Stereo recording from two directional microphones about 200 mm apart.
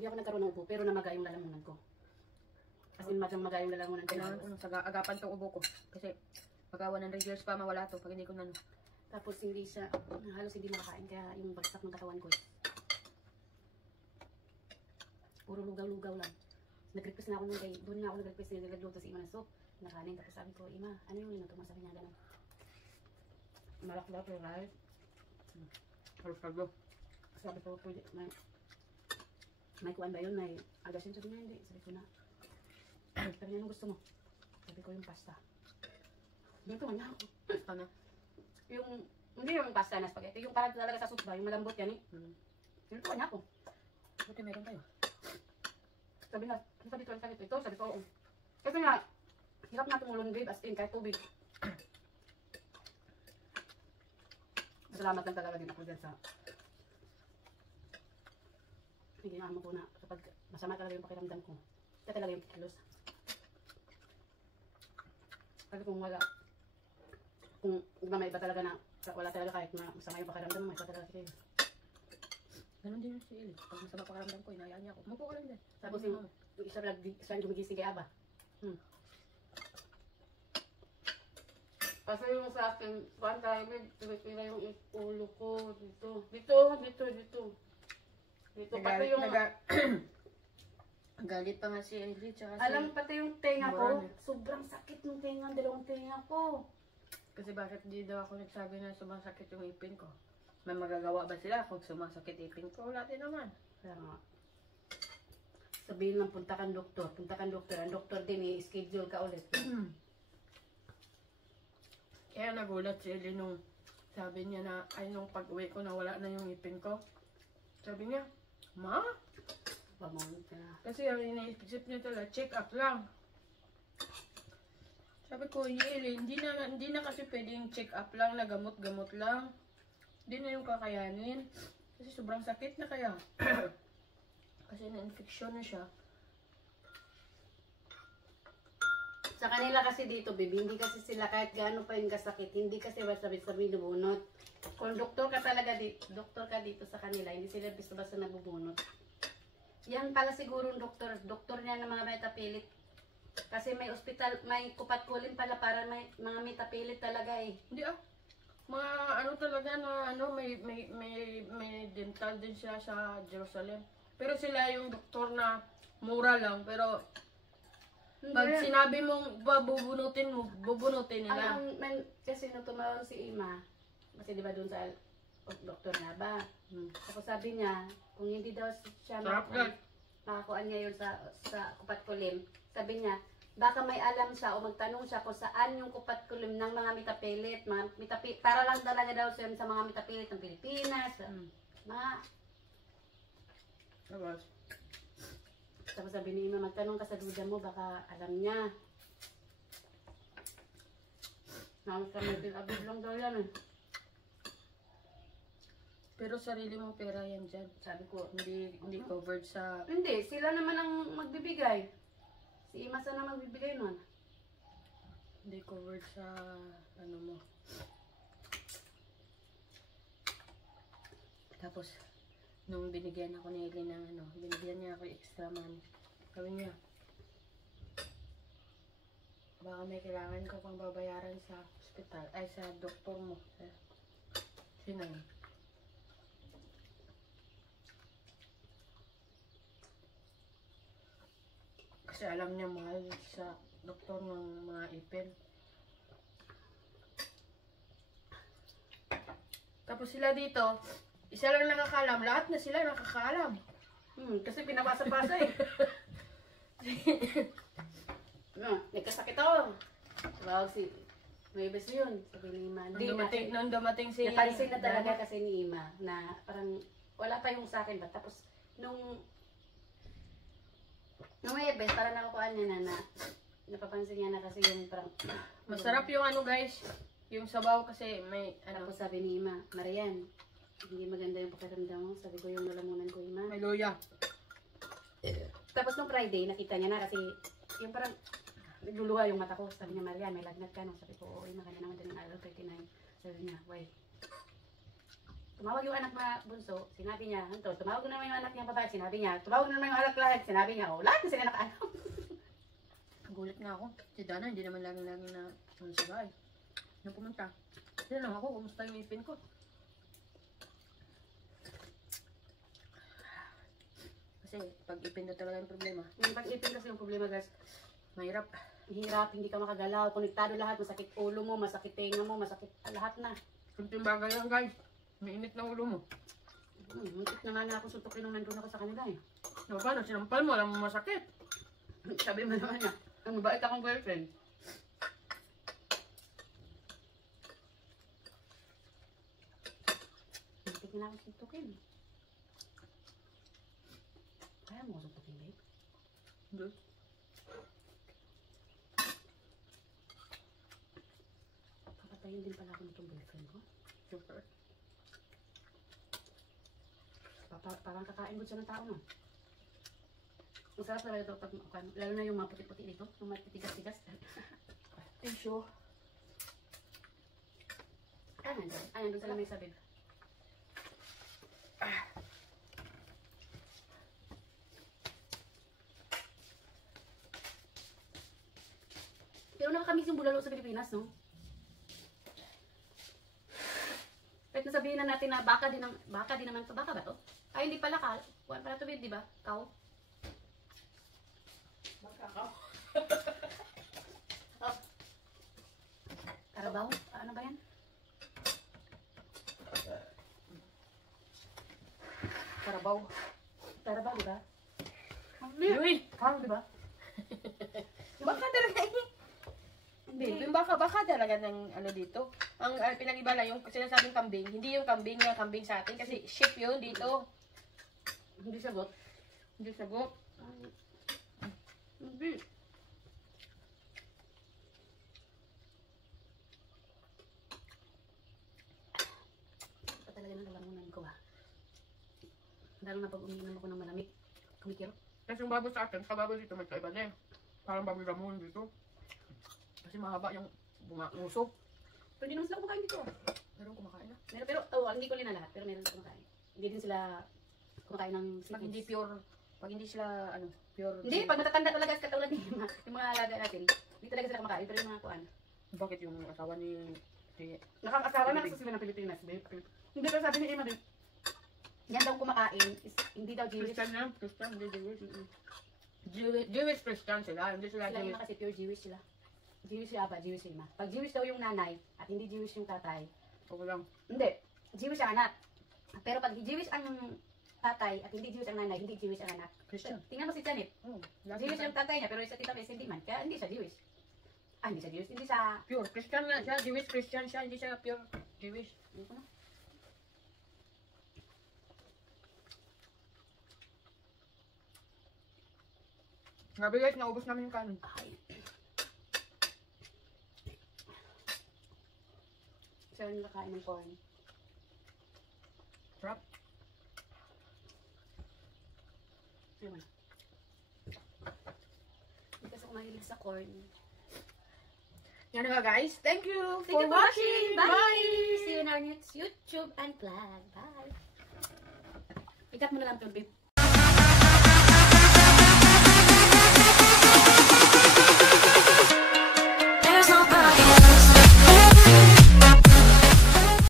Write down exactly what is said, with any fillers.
Hindi ako nagkaroon ng ubo, pero namaga yung lalamunan ko. Kasi magang maga yung lalamunan ko. Kailangan ano, agapan tong ubo ko. Kasi pagka one hundred years pa mawala to pag hindi ko nano. Tapos hindi siya, halos hindi makakain. Kaya yung bagsak ng katawan ko. Puro lugaw-lugaw lang. Nag-request na ako nung kay, doon na ako nag-request na nagluto si Ima ng soup. Nakanin. Tapos sabi ko, Ima, ano yung niluto mo? Sabi niya gano'n. Malak-lak yung rice. Hmm. Harus-hardo. Sabi ko, pwede, may, may kuwan ba yun? May agasin? Sabi niya, hindi. Sabi ko na. Sabi niya, anong gusto mo? Sabi ko, yung pasta. Dito man niya ako. Pasta na? Yung, hindi yung pasta na spaghetti. Yung parang talaga sa soup ba? Yung malambot yan eh. Hmm. Dito man niya ako. Buti meron tayo. Sabi na, sabi ko, sabi ko, ito, sabi ko, oo. Kasi nga, hirap na tumulong babe, as in, kahit tubig. Salamat lang talaga din ako dyan sa hingin mo ko na kapag masama talaga yung pakiramdam ko. Ito talaga yung kilos. Kasi kung wala, kung may iba talaga na wala talaga kahit na masama yung pakiramdam mo, iba talaga kilos. Ganon din yung si Eli. Pag masama pakiramdam ko, inayaan niya ako. Mupo ko lang din. Tapos yung, yung isa lang, isa lang gumigising kay Aba. Hmm. Kasi yung sa akin, one time, pinipila yung ulo ko dito. Dito, dito, dito. Dito, Nagal, pati yung... Naga, galit pa nga si Eli, tsaka si... Alam, pati yung tenga ko, sobrang sakit yung tenga, dalawang tenga ko. Kasi bakit di daw ako nagsabi na sumasakit yung ipin ko? May magagawa ba sila kung sumasakit ipin ko? Wala din naman. Kaya nga. Sabihin lang, punta kang doktor. Punta kang doktor. Ang doktor din, i-schedule ka ulit. Hmm. Kaya nagulat si Eli nung sabi niya na, ay nung pag-uwi ko na wala na yung ipin ko. Sabi niya, Ma? Pamawag ka na. Kasi ang iniisip niya talaga, check up lang. Sabi ko, Eli, hindi na, hindi na kasi pwedeng check up lang, na gamot-gamot lang. Hindi na yung kakayanin. Kasi sobrang sakit na kaya. Kasi na-infection na siya. Sa kanila kasi dito, baby, hindi kasi sila kahit gaano pa yung kasakit, hindi kasi basta-basta nabubunot. Kung doktor ka talaga dito, doktor ka dito sa kanila, hindi sila basta-basta nabubunot. Yan pala siguro yung doktor, doktor niya ng mga metapilit. Kasi may ospital, may kupat-kulin pala para may mga metapilit talaga eh. Hindi ah. Mga ano talaga na ano, may, may, may, may dental din siya sa Jerusalem. Pero sila yung doktor na mura lang, pero pag sinabi mong bubunutin mo, bubunutin nila. Ang, man, kasi nung tumawag si Ima, kasi di ba doon sa doktor na ba? Hmm. Ako sabi niya, kung hindi daw siya makakuan niya yun sa, sa kupat-kulim, sabi niya, baka may alam siya o magtanong siya kung saan yung kupat-kulim ng mga mitapilit. Mga mitapi, para lang talaga daw siya sa mga mitapilit ng Pilipinas. Hmm. Mga... Tapos? Tapos sabi ni Ima, magtanong ka sa duda mo, baka alam niya. Nang kami abid lang daw yan eh. Pero sarili mong pera yan dyan. Sabi ko, hindi, hindi covered sa... Hindi, sila naman ang magbibigay. Si Ima sana magbibigay nun. Hindi covered sa ano mo. Tapos, nung binigyan ako ni Eli ng ano, binigyan niya ako extra money. Sabi niya, baka may kailangan ko pang babayaran sa hospital, ay sa doktor mo. Sino yun? Kasi alam niya mahal sa doktor ng mga ipin. Tapos sila dito, isa lang nakakalam, lahat na sila nakakaalam. Hmm, kasi pinabasa-basa eh. No, nagkasakit ako. Tawag si, may best yun. Sabi ni Ima. Nung dumating, nung dumating si... Napansin na talaga kasi ni Ima na parang wala pa yung sa akin ba. Tapos nung Nung may best, para nakukuhaan niya na na napapansin niya na kasi yung parang masarap yung ano guys, yung sabaw kasi may ano. Tapos sabi ni Ima, Marian, hindi maganda yung pakiramdam mo. Sabi ko yung lalamunan ko, Ima. May luya. Tapos nung Friday, nakita niya na kasi yung parang nagluluha yung mata ko. Sabi niya, Marian, may lagnat ka no? Sabi ko, oo, Ima, kanya naman din yung araw thirty-nine. Sabi niya, why? Tumawag yung anak na bunso, sinabi niya, hanto, tumawag naman yung anak niya babae, sinabi niya, tumawag naman yung anak lahat, sinabi niya, oh, lahat na sila naka-alam. Gulit nga ako. Si Dana, hindi naman laging-laging na sunod sa bahay. Nung pumunta, tinanong ako, kumusta yung ipin ko? Kasi, pag ipin na talaga yung problema. Yung pag ipin kasi yung problema, guys, mahirap. Mahirap, hindi ka makagalaw, konektado lahat, masakit ulo mo, masakit tenga mo, masakit lahat na. Kunting bagay lang, guys. Mainit ng ulo mo. Hmm, muntik na nga na ako suntukin nung nandun ako sa kanila eh. No, paano? Sinampal mo, alam mo masakit. Sabi mo naman niya, ang mabait akong girlfriend. Muntik na ako suntukin. Kaya mo suntukin, babe? Hindi. Kapatayin din pala ako nitong girlfriend ko. Super. Parang kakain good siya ng tao, no? Ang sarap talaga ito, pag, lalo na yung mga puti-puti dito, yung mga titigas-tigas. Tissue. Ayan, ayan, doon sa lamay sabi. Ah. Pero nakakamiss yung bulalo sa Pilipinas, no? Kahit nasabihin na natin na baka din, ang, baka din naman ito. Baka ba ito? Ay, hindi pala ka. Kuwan pala ito, di ba? Cow. Baka cow. Oh. Karabaw? Ano ba yan? Karabaw. Karabaw, di ba? Uy! Cow, di ba? Baka talaga eh. Hindi. Yung baka, baka talaga ng ano dito. Ang uh, pinag-iba lang, yung sinasabing kambing, hindi yung kambing na kambing sa atin kasi sheep yun dito. Hindi sagot. Hindi sagot. Hindi. Pa talaga ng lalamunan ko ha. Lalo na pag umiinom ako ng malamig. Kumikiro. Kasi yung baboy sa atin, sa baboy dito may kaiba na eh. Parang baboy ramon dito. Kasi mahaba yung bumausok. Pero hindi naman sila kumakain dito. Meron kumakain na. Meron, pero, oh, hindi ko rin na lahat. Pero meron kumakain. Hindi din sila kumakain ng seafoods. Pag hindi pure, pag hindi sila, ano, pure. Hindi, pag matatanda talaga sa katulad ni yung mga alaga natin, hindi talaga sila kumakain. Pero yung mga kuan. Bakit yung asawa ni... Si, nakakasawa na kasi sila ng Pilipinas, babe. Hindi, pero sabi ni Emma din, yan daw kumakain, is, hindi daw Jewish. Christian na, Christian, hindi Jewish. Mm -hmm. Jewish, Jewish Christian sila, hindi sila, sila Jewish. Sila kasi pure Jewish sila. Jewish siya ba? Jewish siya. Pag Jewish daw yung nanay at hindi Jewish yung tatay. Oo lang. Hindi. Jewish ang anak. Pero pag Jewish ang tatay at hindi Jewish ang nanay, hindi Jewish ang anak. Christian. Tingnan mo si Janet. Oh, Jewish ang tatay niya pero sa tita Bess hindi man. Kaya hindi siya Jewish. Ah, hindi siya Jewish. Hindi siya... Pure. Christian na siya. Jewish Christian siya. Hindi siya pure Jewish. Hindi ko na. Grabe guys, naubos namin yung kanin. Ay. Siya yung nakain ng corn. Sarap. Ano man? Hindi kasi ako mahilig sa corn. Yan nga guys. Thank you Thank for you watching. Bye. Bye! See you in our next YouTube and vlog. Bye! Ikat mo na lang ito, babe.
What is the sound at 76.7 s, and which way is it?
A woman's voice, 15° right (ahead or behind).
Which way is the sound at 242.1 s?
5° left (ahead or behind).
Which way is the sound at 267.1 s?
15° right (ahead or behind).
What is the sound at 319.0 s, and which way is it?
Speech, 15° right (ahead or behind).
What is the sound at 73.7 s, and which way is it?
A woman's voice, centre (ahead or behind).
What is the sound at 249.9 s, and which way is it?
A woman's voice, 5° left (ahead or behind).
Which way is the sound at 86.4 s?
15° right (ahead or behind).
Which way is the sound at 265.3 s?
15° right (ahead or behind).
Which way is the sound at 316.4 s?
15° right (ahead or behind).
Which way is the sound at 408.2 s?
Centre (ahead or behind).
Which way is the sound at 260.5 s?
15° right (ahead or behind).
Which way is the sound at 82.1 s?
15° right (ahead or behind).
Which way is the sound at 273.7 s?
15° right (ahead or behind).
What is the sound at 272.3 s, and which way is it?
A woman's voice, centre (ahead or behind).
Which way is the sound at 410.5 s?
Centre (ahead or behind).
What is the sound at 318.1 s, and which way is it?
Speech, centre (ahead or behind).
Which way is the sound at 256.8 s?
Centre (ahead or behind).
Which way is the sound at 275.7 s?
Centre (ahead or behind).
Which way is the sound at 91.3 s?
Centre (ahead or behind).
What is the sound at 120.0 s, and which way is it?
Speech, 15° right (ahead or behind).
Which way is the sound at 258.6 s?
15° right (ahead or behind).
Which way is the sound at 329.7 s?
Centre (ahead or behind).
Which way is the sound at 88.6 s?
15° right (ahead or behind).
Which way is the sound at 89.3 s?
Centre (ahead or behind).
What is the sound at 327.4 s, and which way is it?
Speech, 15° right (ahead or behind).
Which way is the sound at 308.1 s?
Centre (ahead or behind).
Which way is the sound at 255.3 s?
5° left (ahead or behind).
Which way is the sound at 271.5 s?
15° right (ahead or behind).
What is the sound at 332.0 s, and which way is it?
Speech, 15° right (ahead or behind).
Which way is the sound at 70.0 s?
15° right (ahead or behind).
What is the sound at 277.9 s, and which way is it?
A woman's voice, centre (ahead or behind).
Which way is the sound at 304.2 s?
Centre (ahead or behind).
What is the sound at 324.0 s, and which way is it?
Speech, centre (ahead or behind).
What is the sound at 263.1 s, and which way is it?
A woman's voice, centre (ahead or behind).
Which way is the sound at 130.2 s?
Centre (ahead or behind).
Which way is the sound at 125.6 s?
Centre (ahead or behind).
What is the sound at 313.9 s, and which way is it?
Speech, centre (ahead or behind).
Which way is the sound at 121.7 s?
Centre (ahead or behind).